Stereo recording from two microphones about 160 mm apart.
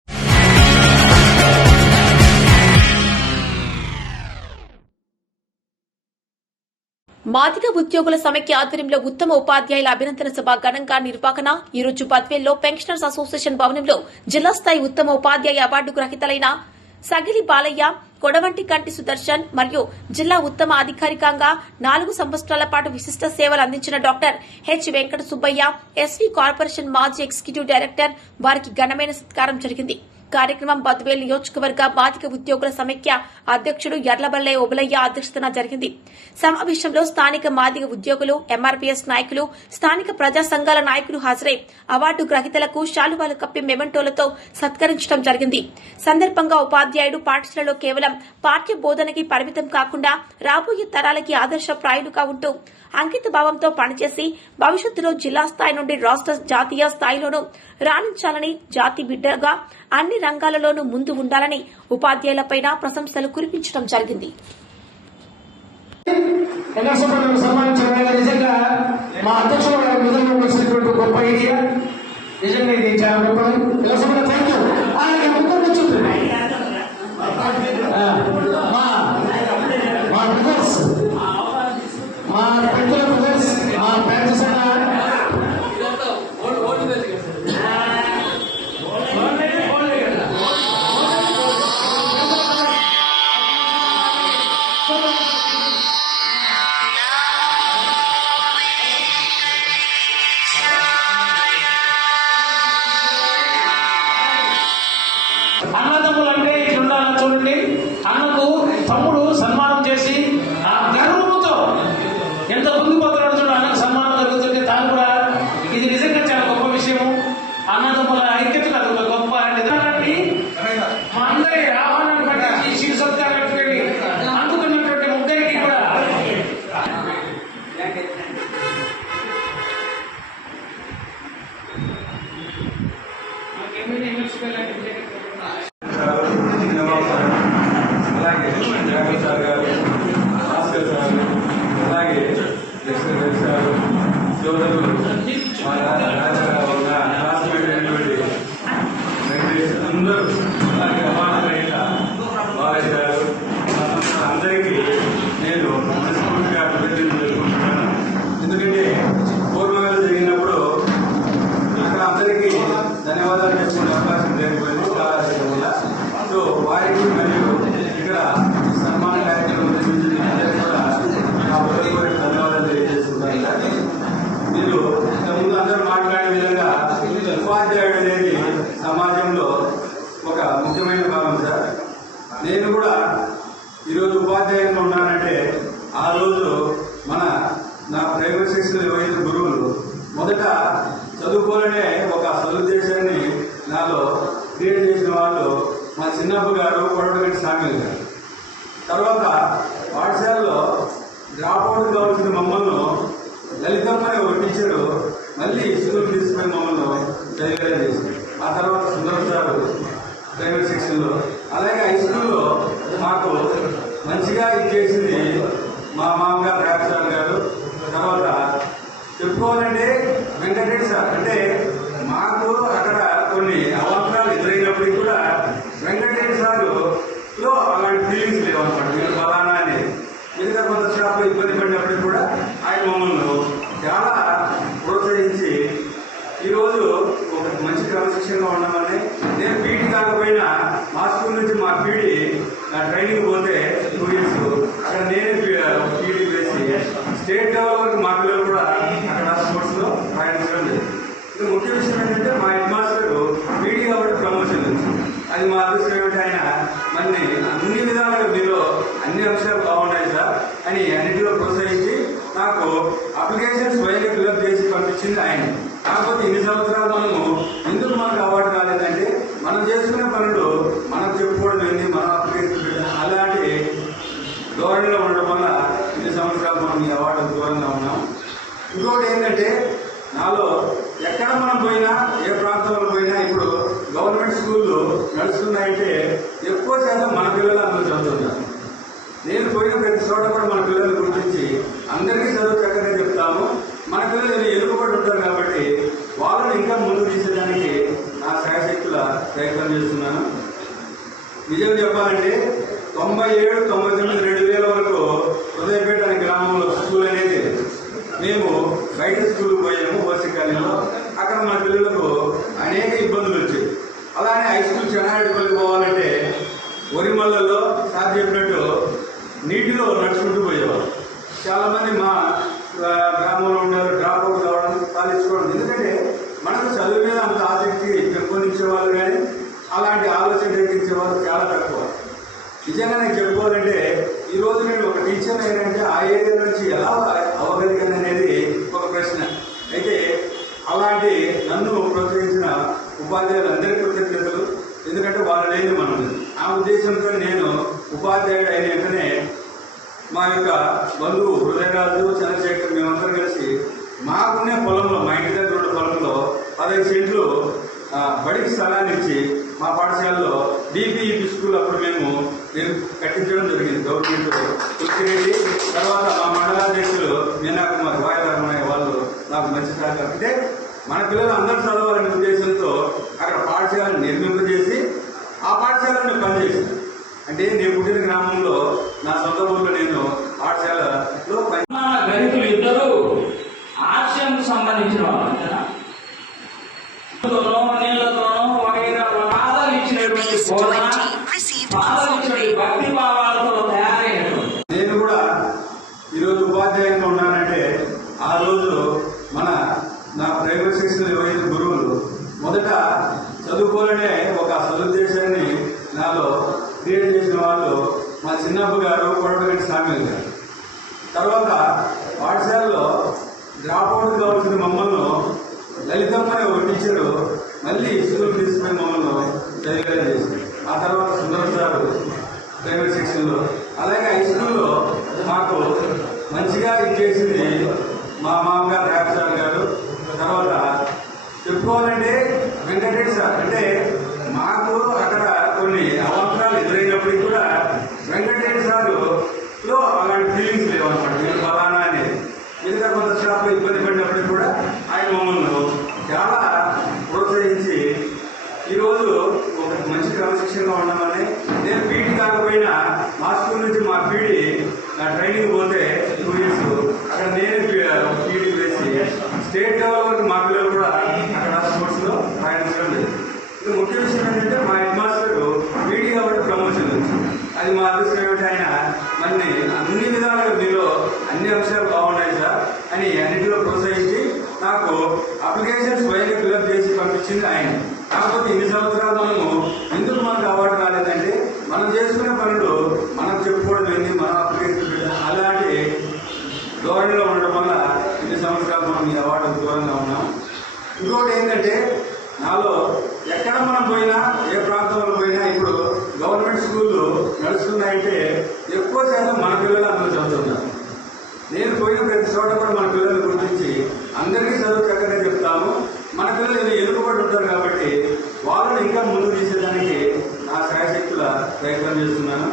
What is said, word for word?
మాదిగ ఉద్యోగుల సమైక్య ఆధ్వర్యంలో ఉత్తమ ఉపాధ్యాయుల అభినందన సభ ఘనంగా నిర్వహణ. ఈ రోజు బద్వేల్లో పెన్షనర్స్ అసోసియేషన్ భవనంలో జిల్లా స్థాయి ఉత్తమ ఉపాధ్యాయ అవార్డు గ్రహీతలైన సగిలి బాలయ్య, కొడవంటి కంటి సుదర్శన్ మరియు జిల్లా ఉత్తమ అధికారికంగా నాలుగు సంవత్సరాల పాటు విశిష్ట సేవలు అందించిన doctor H Venkata Subbaiah, SV corporation మాజీ ఎగ్జిక్యూటివ్ డైరెక్టర్ వారికి ఘనమైన సత్కారం జరిగింది. కార్యక్రమం బద్వేల్ నియోజకవర్గ బాధిక ఉద్యోగుల సమైక్య అధ్యక్షుడు యర్లబల్లె ఓబులయ్య అధ్యక్షతన జరిగింది. సమావేశంలో స్థానిక మాదిగ ఉద్యోగులు, ఎంఆర్పీఎస్ నాయకులు, స్థానిక ప్రజా సంఘాల నాయకులు హాజరై అవార్డు గ్రహీతలకు శాలువాలు కప్పి మెమెంటోలతో సత్కరించడం జరిగింది. సందర్భంగా ఉపాధ్యాయుడు పాఠశాలలో కేవలం పాఠ్య బోధనకి పరిమితం కాకుండా రాబోయే తరాలకి ఆదర్శప్రాయులుగా ఉంటూ అంకిత భావంతో పనిచేసి భవిష్యత్తులో జిల్లా స్థాయి నుండి రాష్ట్ర, జాతీయ స్థాయిలోనూ రాణించాలని, జాతి బిడ్డగా అన్ని రంగాలలోనూ ముందు ఉండాలని ఉపాధ్యాయులపైన ప్రశంసలు కురిపించడం జరిగింది. అన్నదమ్ములు అంటే ఇట్లుండాలని చూడండి. అన్నకు తమ్ముడు సన్మానం చేసి ఆ గర్వంతో ఎంత ముందు పోతున్నాడు చూడండి. అన్నకు సన్మానం జరుగుతుంటే తాను కూడా ఇది నిజంగా చాలా గొప్ప విషయము. అన్నదమ్ముల ఐక్యతకు అది ఒక గొప్ప నిదానాన్ని మా అందరి ఆహ్వానాన్ని పట్టించి శివ సత్కారానికి అందుకున్నటువంటి ముగ్గురికి కూడా అందరికీ నేను మనస్ఫూర్తిగా అభివృద్ధి చేసుకుంటున్నాను. ఎందుకంటే పూర్వంగా జరిగినప్పుడు ఇక్కడ అందరికీ ధన్యవాదాలు చేసుకునే అవకాశం జరిగిపోయింది వల్ల. సో వారికి మరియు ఇక్కడ సన్మాన కార్యక్రమం అందరికీ కూడా నా హృదయపూర్వక ధన్యవాదాలు తెలియజేసుకుంటాను. మీరు ఇంతకుముందు అందరూ మాట్లాడే విధంగా ఉపాధ్యాయుడు అనేది సమాజంలో ఒక ముఖ్యమైన భాగం సార్. నేను కూడా ఈరోజు ఉపాధ్యాయులుగా ఉన్నానంటే ఆ రోజు మన నా ప్రైవేట్ సెక్షన్ వైద్య గురువులు మొదట చదువుకోవాలనే ఒక సదుద్దేశాన్ని నాలో క్రియేట్ చేసిన వాళ్ళు మా చిన్నప్ప గారు, కొడవటి సామిల్ గారు. తర్వాత పాఠశాలలో డ్రాప్ అవుట్ కావాల్సిన మమ్మల్ని లలితమ్మ అనే ఒక టీచరు మళ్ళీ స్కూల్ తీసుకుని మమ్మల్ని చదివేలా చేసింది. ఆ తర్వాత సుందరం సారు ప్రైవేట్ సెక్షన్లో, అలాగే హై స్కూల్లో మాకు మంచిగా ఇచ్చేసింది మా మామగారు రాజసార్ గారు. తర్వాత చెప్పుకోవాలంటే వెంకటరెడ్డి సార్. అంటే మాకు అక్కడ కొన్ని అవాంతరాలు ఎదురైనప్పటికీ కూడా వెంకటరెడ్డి సార్లో అలాంటి ఫీలింగ్స్ లేవు అనమాట. మీరు ఫలానా అని మిగతా కొంత స్టాఫ్లో ఇబ్బంది పడినప్పటికీ కూడా ఆయన మమ్మల్ని చాలా ప్రోత్సహించి ఈరోజు ఒక మంచి క్రమశిక్షణగా ఉన్నామని. నేను పీటీ కాకపోయినా మా స్కూల్ నుంచి మా పీటీ ట్రైనింగ్ పోతే టూ ఇయర్స్ అక్కడ నేనే పీటీ వేసి స్టేట్ లెవెల్ వరకు మా పిల్లలు కూడా అక్కడ స్పోర్ట్స్ లో రాయించడం లేదు. ఇది ముఖ్య విషయం ఏంటంటే మా హెడ్ మాస్టర్ పీటీ కాబట్టి ప్రమోషన్ వచ్చింది. అది మా అదృష్టం ఏమిటి, ఆయన మరి అన్ని విధాలుగా మీరు అన్ని అంశాలు బాగున్నాయి సార్ అని అన్నింటిలో ప్రోత్సహించి నాకు అప్లికేషన్ స్వయంగా ఫిల్అప్ చేసి పంపించింది ఆయన. కాకపోతే ఇన్ని సంవత్సరాలు మనము ఎందుకు మనకు అవార్డు రాలేదంటే మనం చేసుకునే పనులు మనం చెప్పుకోవడం ఏంటి, మనం అప్లికేషన్ అలాంటి ధోరణిలో ఉండడం వల్ల ఇన్ని సంవత్సరాలు మనం ఈ అవార్డు దూరంగా ఉన్నాం. ఇంకోటి ఏంటంటే నాలో ఎక్కడ మనం పోయినా ఏ ప్రాంతంలో పోయినా ఇప్పుడు గవర్నమెంట్ స్కూళ్ళు నడుస్తున్నాయంటే ఎక్కువ శాతం మన పిల్లలు అందరూ చదువుతున్నారు. నేను పోయిన ప్రతి చోట కూడా మన పిల్లల్ని గుర్తించి అందరికీ చదువు చక్కగా చెప్తాము. మన పిల్లలు ఎదుగుబడి ఉంటారు కాబట్టి వాళ్ళని ఇంకా ముందుకు తీసేయడానికి నా శాయశక్తుల ప్రయత్నం చేస్తున్నాను. నిజం చెప్పాలంటే తొంభై ఏడు తొంభై తొమ్మిది రెండు వేల వరకు హృదయపేట అనే గ్రామంలో స్కూల్ అనేది మేము బయట స్కూల్కి పోయాము. ఓసీ కాలేజీలో అక్కడ మన పిల్లలకు అనేక ఇబ్బందులు వచ్చాయి. అలానే హై స్కూల్ చెన్నారెడ్డిపల్లి పోవాలంటే వరిమల్లలో సార్ చెప్పినట్టు నీటిలో నడుచుకుంటూ పోయేవారు. చాలామంది మా గ్రామంలో ఉండేవారు డ్రాప్ అవుట్ కావడం సాధించుకోవడం. ఎందుకంటే మనకు చదువు మీద అంత ఆసక్తి పెంపొందించేవాళ్ళు కానీ అలాంటి ఆలోచన రేపించేవాళ్ళు చాలా తక్కువ. నిజంగా నేను చెప్పుకోవాలంటే ఈరోజు నేను ఒక టీచర్ ఏంటంటే ఆ ఏరియా నుంచి ఎలా అవగలిగాను అనేది ఒక ప్రశ్న. అయితే అలాంటి నన్ను ప్రోత్సహించిన ఉపాధ్యాయులందరికీ కృతజ్ఞతలు. ఎందుకంటే వాళ్ళు లేని మనం ఆ ఉద్దేశంతో నేను ఉపాధ్యాయుడు అయిన వెంటనే మా యొక్క బంధువు హృదయరాజు చంద్రశేఖర్ మేమందరం కలిసి మాకునే పొలంలో మా ఇంటి దగ్గర ఉన్న పొలంలో పదహైదు సెంట్లు బడికి స్థలాన్ని ఇచ్చి మా పాఠశాలలో బీపీఈపీ స్కూల్ అప్పుడు మేము కట్టించడం జరిగింది. గవర్నమెంట్ తులసిరెడ్డి తర్వాత మా మండలాధ్యక్షులు మీనా కుమార్ వాయురామయ్య వాళ్ళు నాకు మంచి సహకారం. అంటే మన పిల్లలు అందరూ చదవాలనే ఉద్దేశంతో అక్కడ పాఠశాలను నిర్మింపజేసి ఆ పాఠశాలను పనిచేసింది. అంటే నేను పుట్టిన గ్రామంలో నా సొంత ఊళ్ళో నేను పాఠశాలలో గణితులు ఇద్దరు ఆశయంకు సంబంధించిన నీళ్లతోనో పాదాలు ఇచ్చినటువంటి బోధన పాదాలు ఇచ్చినటువంటి భక్తి భావాలతో తయారైనటువంటి నేను కూడా ఈరోజు ఉపాధ్యాయులుగా ఉన్నానంటే ఆ రోజు మన నా ప్రైవేట్ శిక్షణ ఎవరైతే గురువులు మొదట చదువుకోవాలనే ఒక సదుద్దేశాన్ని నాలో క్రియేట్ చేసిన వాళ్ళు మా చిన్నప్ప గారు కొడవగంటి సామ్యుల్ గారు. తర్వాత పాఠశాలలో డ్రాప్ అవుట్ కావాల్సిన మమ్మల్ని లలితమ్మనే ఒక టీచరు మళ్ళీ స్కూల్ తీసుకుని మమ్మల్ని చదివేలా చేసింది. ఆ తర్వాత సుందరం సార్ ప్రైవేట్ సెక్షన్లో అలాగే హై స్కూల్లో మాకు మంచిగా ఇచ్చేసింది మా మామగారు ర్యాప్ సార్ గారు. తర్వాత చెప్పుకోవాలంటే వెంకటరెడ్డి సార్. అంటే మాకు అక్కడ కొన్ని అవాంతరాలు ఎదురైనప్పటికీ కూడా వెంకటరెడ్డి సార్లో అలాంటి ఫీలింగ్స్ లేవు అనమాట. నేను ఫలానా అనేది మిగతా కొంత స్టాఫ్లో ఇబ్బంది పడినప్పటికీ కూడా ఆయన మమ్మల్ని చాలా ప్రోత్సహించి ఈరోజు ఒక మంచి క్రమశిక్షణగా ఉండమని నేను పీటీ కాకపోయినా మా స్కూల్ నుంచి మా పీడి నా ట్రైనింగ్ పోతే టూ ఇయర్స్ అక్కడ నేనే పీడీ వేసి స్టేట్ లెవెల్ వరకు మా పిల్లలు కూడా అక్కడ స్పోర్ట్స్లో రాయించడం లేదు. ఇది ముఖ్య విషయం ఏంటంటే మా హెడ్ మాస్టర్ పీడీ కాబట్టి ప్రమోషన్ వచ్చింది. అది మా అదృష్టం ఏమిటి ఆయన మన్ని అన్ని విధాలుగా మీలో అన్ని అంశాలు బాగున్నాయి సార్ అని అన్నింటిలో ప్రోత్సహించి నాకు అప్లికేషన్స్ స్వయంగా ఫిల్అప్ చేసి పంపించింది ఆయన. కాకపోతే ఇన్ని సంవత్సరాలు మనము ఎందుకు మనకు అవార్డు కాలేదంటే మనం చేసుకునే పనులు మనం చెప్పుకోవడం ఏంటి, మనం అప్లికేషన్ పెట్టడం అలాంటి ధోరణిలో ఉండడం వల్ల ఇన్ని సంవత్సరాలు మనం ఈ అవార్డు దూరంగా ఉన్నాం. ఇంకోటి ఏంటంటే నాలో ఎక్కడ మనం పోయినా ఏ ప్రాంతంలో పోయినా ఇప్పుడు గవర్నమెంట్ స్కూళ్ళు నడుస్తున్నాయంటే ఎక్కువ శాతం మన పిల్లలు అందరూ చదువుతున్నారు. నేను పోయిన ప్రతి చోట కూడా మన పిల్లల్ని గుర్తించి అందరికీ చదువు చక్కగా చెప్తాము. మన పిల్లలు ఎదుగుబడి ఉంటారు కాబట్టి వాళ్ళని ఇంకా ముందుకు తీసేయడానికి నా శాయశక్తుల ప్రయత్నం చేస్తున్నాను.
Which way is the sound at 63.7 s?
25° right (ahead or behind).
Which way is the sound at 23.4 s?
Centre (ahead or behind).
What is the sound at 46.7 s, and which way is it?
A woman's voice, 5° right (ahead or behind).